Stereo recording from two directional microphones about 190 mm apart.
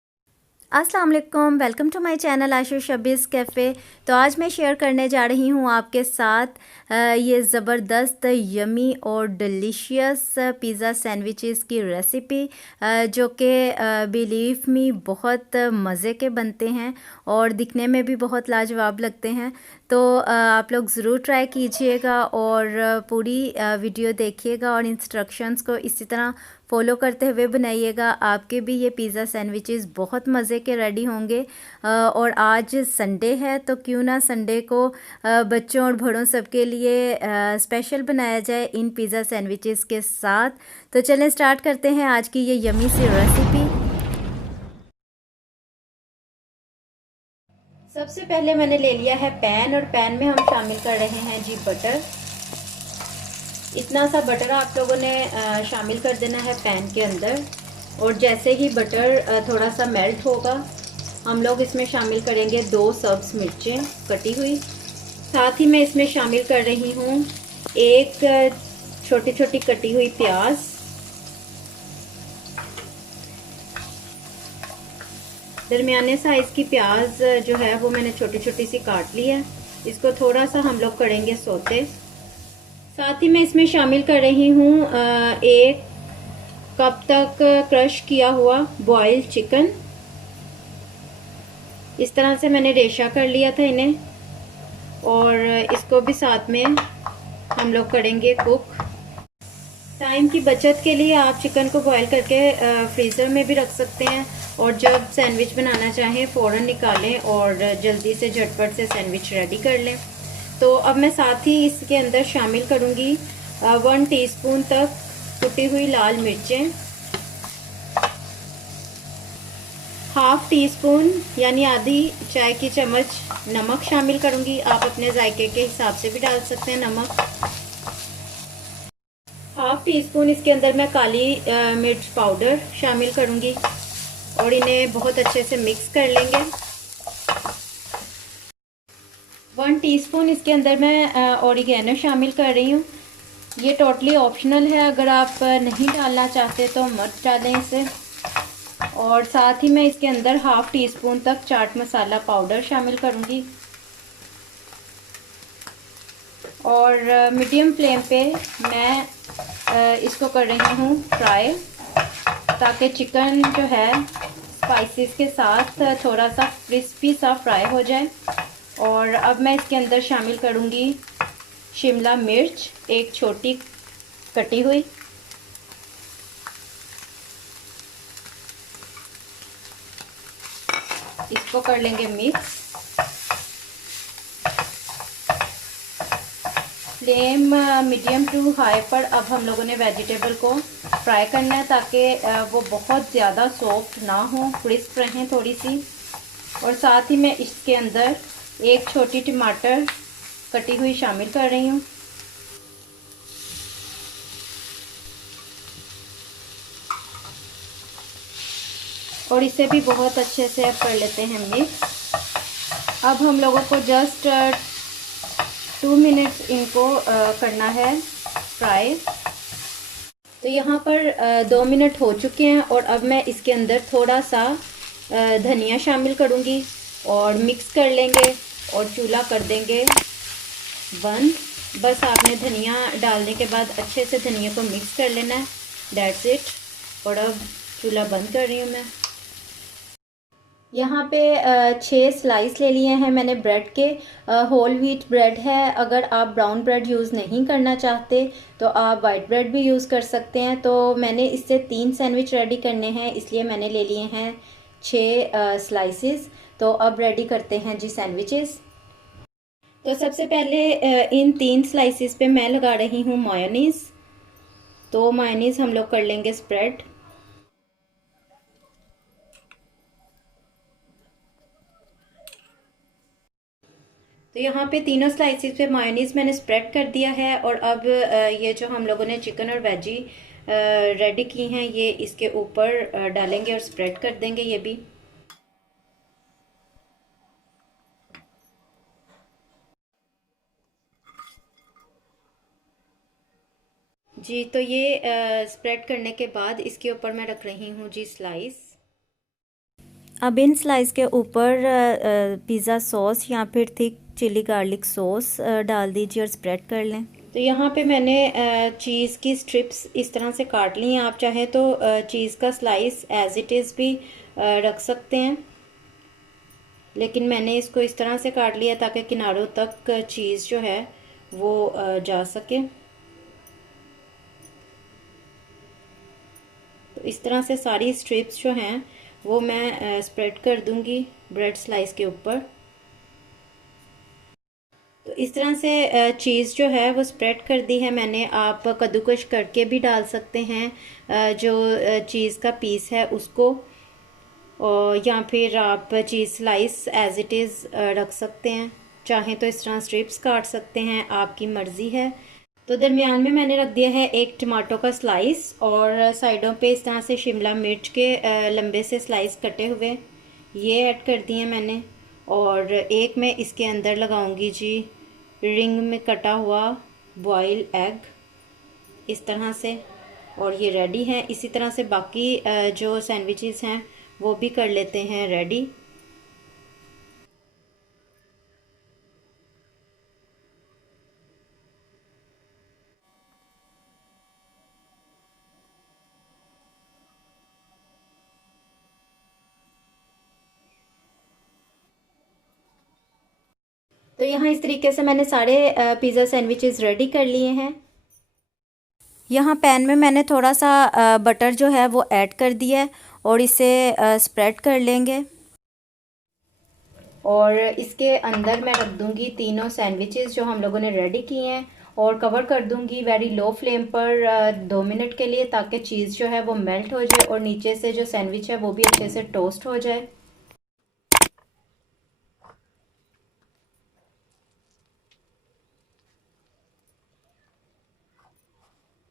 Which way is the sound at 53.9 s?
20° right (ahead or behind).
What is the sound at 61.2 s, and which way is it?
Speech, 25° right (ahead or behind).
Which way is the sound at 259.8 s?
30° right (ahead or behind).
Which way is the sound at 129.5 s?
30° right (ahead or behind).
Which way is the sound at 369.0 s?
40° right (ahead or behind).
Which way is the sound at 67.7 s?
35° right (ahead or behind).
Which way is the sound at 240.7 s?
20° right (ahead or behind).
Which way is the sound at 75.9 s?
45° right (ahead or behind).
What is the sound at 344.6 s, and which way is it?
Speech, 40° right (ahead or behind).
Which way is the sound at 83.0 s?
35° right (ahead or behind).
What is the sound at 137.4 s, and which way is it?
Stir, 10° left (ahead or behind).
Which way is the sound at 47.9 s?
15° right (ahead or behind).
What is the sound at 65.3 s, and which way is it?
Speech, 40° right (ahead or behind).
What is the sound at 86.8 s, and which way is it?
Speech, 45° right (ahead or behind).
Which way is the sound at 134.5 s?
45° right (ahead or behind).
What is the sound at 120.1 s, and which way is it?
Speech, 35° right (ahead or behind).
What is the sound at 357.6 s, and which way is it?
A woman's voice, 40° right (ahead or behind).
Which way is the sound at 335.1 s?
35° right (ahead or behind).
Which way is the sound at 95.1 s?
45° right (ahead or behind).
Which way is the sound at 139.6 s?
50° right (ahead or behind).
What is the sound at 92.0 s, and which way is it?
A woman's voice, 45° right (ahead or behind).